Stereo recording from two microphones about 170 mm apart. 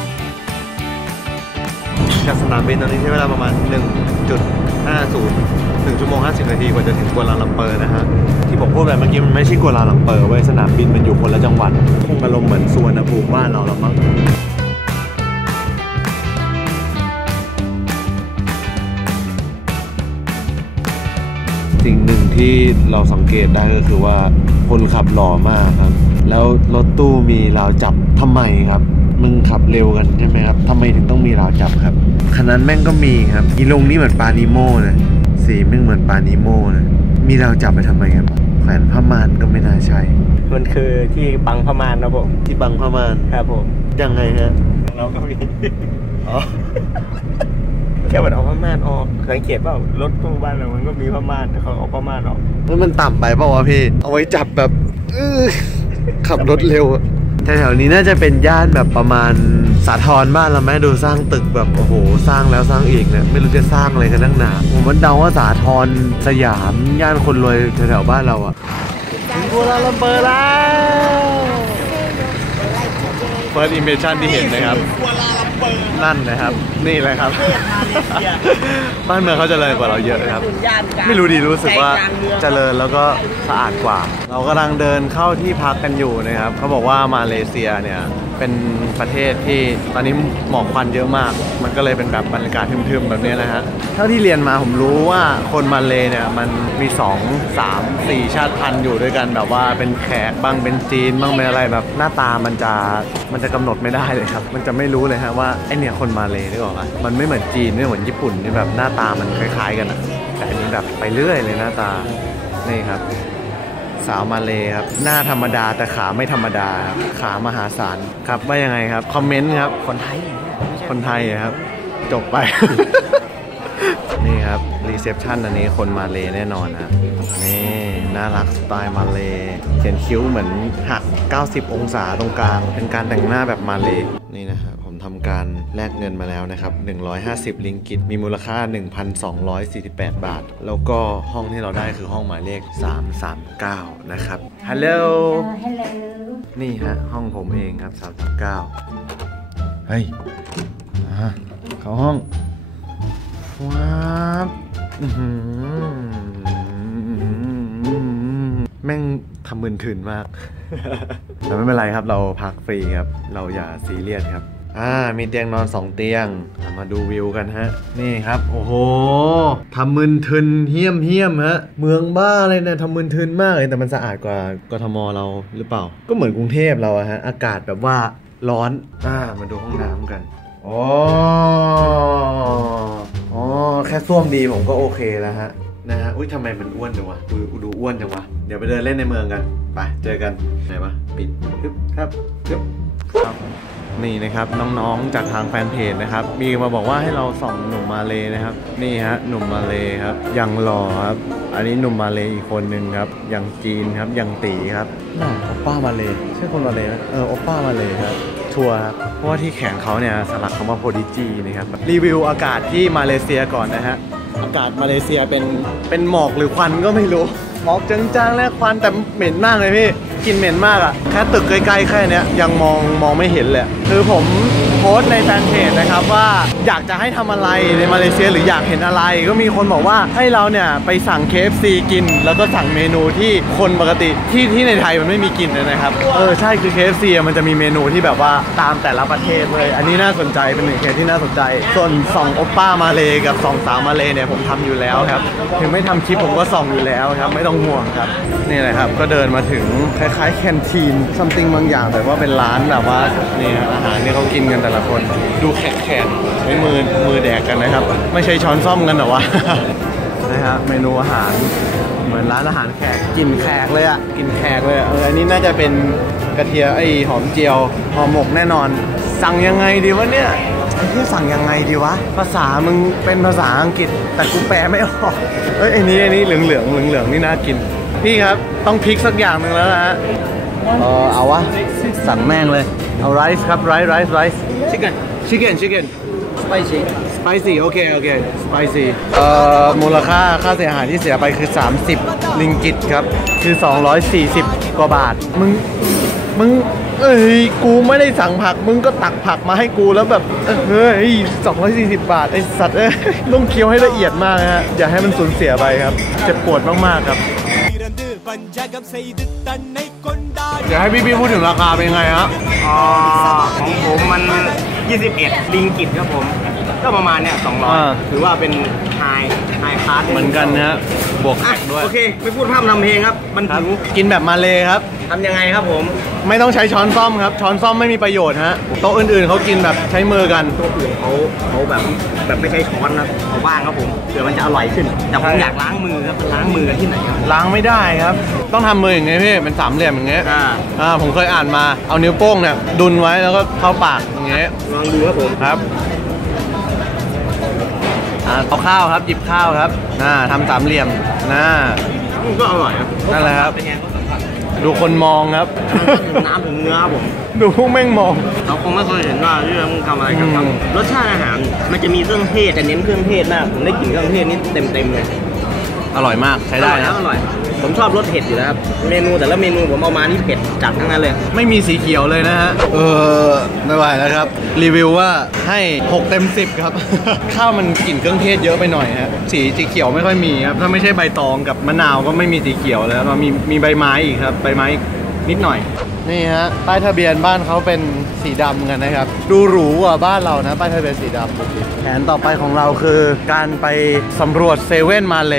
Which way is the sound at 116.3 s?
10° left (ahead or behind).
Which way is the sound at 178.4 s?
Centre (ahead or behind).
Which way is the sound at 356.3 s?
20° left (ahead or behind).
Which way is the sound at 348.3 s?
5° right (ahead or behind).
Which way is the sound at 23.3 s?
40° right (ahead or behind).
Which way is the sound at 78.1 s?
5° right (ahead or behind).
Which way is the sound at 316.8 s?
10° left (ahead or behind).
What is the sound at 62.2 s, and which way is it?
Speech, 30° right (ahead or behind).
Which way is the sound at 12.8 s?
15° right (ahead or behind).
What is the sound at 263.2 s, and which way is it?
Speech, 20° left (ahead or behind).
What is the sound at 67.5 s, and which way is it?
Speech, 5° left (ahead or behind).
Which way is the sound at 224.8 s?
10° right (ahead or behind).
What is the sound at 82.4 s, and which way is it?
Speech, 20° left (ahead or behind).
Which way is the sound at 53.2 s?
5° right (ahead or behind).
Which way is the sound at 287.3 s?
65° right (ahead or behind).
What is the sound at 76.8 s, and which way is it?
Speech, 10° right (ahead or behind).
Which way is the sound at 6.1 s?
5° left (ahead or behind).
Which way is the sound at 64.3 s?
20° right (ahead or behind).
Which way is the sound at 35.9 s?
15° left (ahead or behind).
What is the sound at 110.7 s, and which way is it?
Speech, 15° left (ahead or behind).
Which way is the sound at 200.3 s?
10° left (ahead or behind).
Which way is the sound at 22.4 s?
35° right (ahead or behind).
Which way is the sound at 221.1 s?
Centre (ahead or behind).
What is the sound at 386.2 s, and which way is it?
Speech, centre (ahead or behind).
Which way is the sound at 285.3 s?
70° right (ahead or behind).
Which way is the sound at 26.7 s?
30° right (ahead or behind).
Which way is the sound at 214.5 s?
35° right (ahead or behind).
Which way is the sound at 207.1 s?
30° left (ahead or behind).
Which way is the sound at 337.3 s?
10° right (ahead or behind).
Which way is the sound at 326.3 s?
Centre (ahead or behind).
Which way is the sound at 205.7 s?
30° left (ahead or behind).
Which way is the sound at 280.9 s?
25° right (ahead or behind).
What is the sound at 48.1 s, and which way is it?
Speech, 5° left (ahead or behind).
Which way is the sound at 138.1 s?
5° left (ahead or behind).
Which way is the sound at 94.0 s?
10° left (ahead or behind).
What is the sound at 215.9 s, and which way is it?
Speech, 5° right (ahead or behind).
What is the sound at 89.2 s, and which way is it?
Speech, 5° left (ahead or behind).